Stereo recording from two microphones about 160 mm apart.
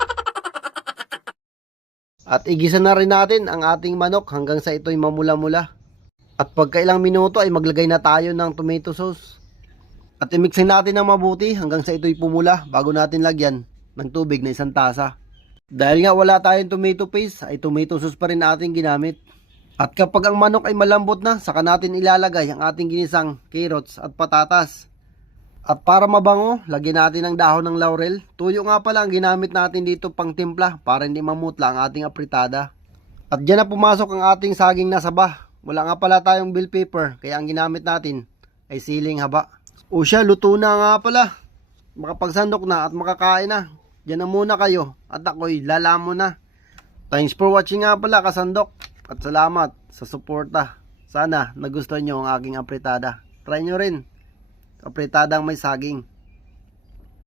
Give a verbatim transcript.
At igisa na rin natin ang ating manok hanggang sa ito'y mamula-mula. At pagkailang minuto ay maglagay na tayo ng tomato sauce. At imixin natin ng mabuti hanggang sa ito'y pumula bago natin lagyan ng tubig na isang tasa. Dahil nga wala tayong tomato paste ay tomato sauce pa rin ating ginamit. At kapag ang manok ay malambot na, saka natin ilalagay ang ating ginisang carrots at patatas. At para mabango, lagyan natin ng dahon ng laurel. Tuyo nga pala ang ginamit natin dito pang timpla para hindi mamutla ang ating apritada. At dyan na pumasok ang ating saging na saba. Wala nga pala tayong bell pepper, kaya ang ginamit natin ay siling haba. O siya, luto na nga pala. Makapagsandok na at makakain na. Dyan na muna kayo at ako'y lalamo na. Thanks for watching nga pala kasandok. At salamat sa suporta. Sana nagustuhan nyo ang aking apritada. Try nyo rin. Apritadang may saging.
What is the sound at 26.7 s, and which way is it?
Speech, 30° right (ahead or behind).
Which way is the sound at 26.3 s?
15° right (ahead or behind).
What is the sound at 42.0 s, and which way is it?
Speech, 20° right (ahead or behind).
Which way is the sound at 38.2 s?
20° right (ahead or behind).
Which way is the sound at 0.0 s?
Centre (ahead or behind).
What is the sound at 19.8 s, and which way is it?
A man's voice, 35° right (ahead or behind).